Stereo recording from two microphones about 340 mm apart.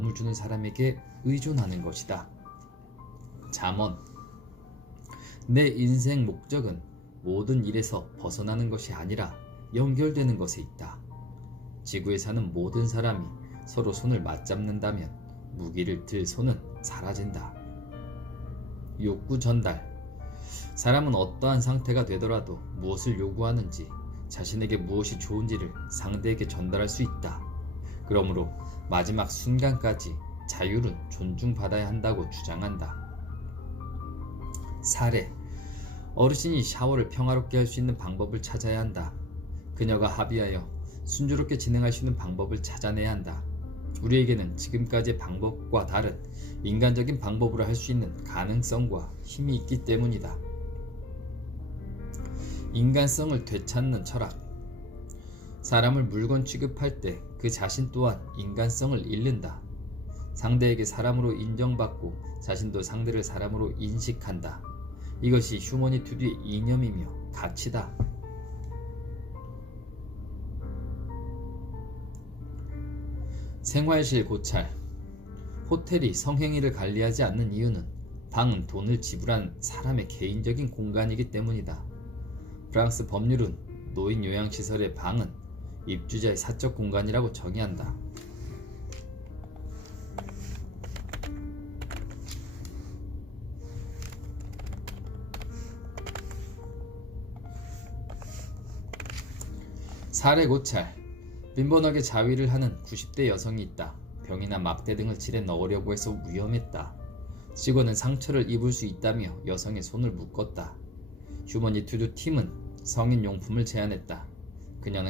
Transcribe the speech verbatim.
돈을 주는 사람에게 의존하는 것이다. 잠언. 내 인생 목적은 모든 일에서 벗어나는 것이 아니라 연결되는 것에 있다. 지구에 사는 모든 사람이 서로 손을 맞잡는다면 무기를 들 손은 사라진다. 욕구 전달. 사람은 어떠한 상태가 되더라도 무엇을 요구하는지, 자신에게 무엇이 좋은지를 상대에게 전달할 수 있다. 그러므로 마지막 순간까지 자율은 존중받아야 한다고 주장한다. 사례. 어르신이 샤워를 평화롭게 할 수 있는 방법을 찾아야 한다. 그녀가 합의하여 순조롭게 진행할 수 있는 방법을 찾아내야 한다. 우리에게는 지금까지의 방법과 다른 인간적인 방법으로 할 수 있는 가능성과 힘이 있기 때문이다. 인간성을 되찾는 철학. 사람을 물건 취급할 때 그 자신 또한 인간성을 잃는다. 상대에게 사람으로 인정받고 자신도 상대를 사람으로 인식한다. 이것이 휴머니투드의 이념이며 가치다. 생활실 고찰. 호텔이 성행위를 관리하지 않는 이유는 방은 돈을 지불한 사람의 개인적인 공간이기 때문이다. 프랑스 법률은 노인 요양시설의 방은 입주자의 사적 공간이라고 정의한다. 사례 고찰. 빈번하게 자위를 하는 구십 대 여성이 있다. 병이나 막대 등을 칠해 넣으려고 해서 위험했다. 직원은 상처를 입을 수 있다며 여성의 손을 묶었다. 휴머니투드 팀은 성인 용품을 제안했다. 그녀는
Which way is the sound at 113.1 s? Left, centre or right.
Right.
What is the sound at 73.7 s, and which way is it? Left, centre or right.
Speech, right.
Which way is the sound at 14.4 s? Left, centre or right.
Right.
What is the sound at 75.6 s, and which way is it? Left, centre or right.
Speech, right.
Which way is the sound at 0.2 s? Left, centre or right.
Right.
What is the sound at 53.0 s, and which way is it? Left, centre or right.
Speech, right.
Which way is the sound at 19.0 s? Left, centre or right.
Right.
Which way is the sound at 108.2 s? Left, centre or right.
Right.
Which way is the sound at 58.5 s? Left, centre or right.
Right.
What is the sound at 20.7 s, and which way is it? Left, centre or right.
Speech, right.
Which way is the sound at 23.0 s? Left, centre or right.
Right.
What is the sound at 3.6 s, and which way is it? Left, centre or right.
Speech, right.